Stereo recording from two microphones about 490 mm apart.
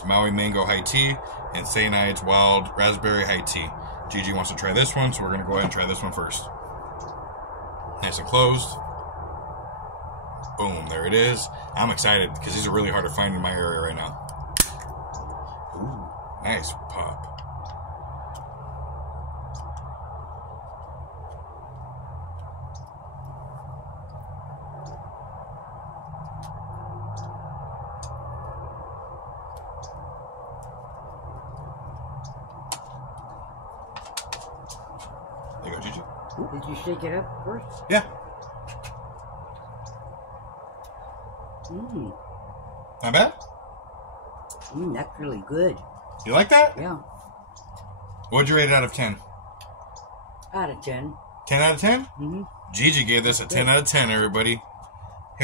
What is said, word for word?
Maui Mango High Tea, and Saint Ides Wild Raspberry High Tea. Gigi wants to try this one, so we're going to go ahead and try this one first. Nice and closed. Boom, there it is. I'm excited because these are really hard to find in my area right now. Ooh, nice pop. There you go, Gigi. Did you shake it up first? Yeah. Mmm. Not bad? Mmm, that's really good. You like that? Yeah. What'd you rate it out of ten? Out of ten. ten out of ten? Mm-hmm. Gigi gave this a ten out of ten, everybody.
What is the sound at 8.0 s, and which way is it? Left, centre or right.
Speech, right.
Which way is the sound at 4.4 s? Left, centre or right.
Right.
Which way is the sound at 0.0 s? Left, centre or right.
Right.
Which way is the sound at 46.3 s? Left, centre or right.
Right.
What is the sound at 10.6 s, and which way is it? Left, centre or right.
Speech, right.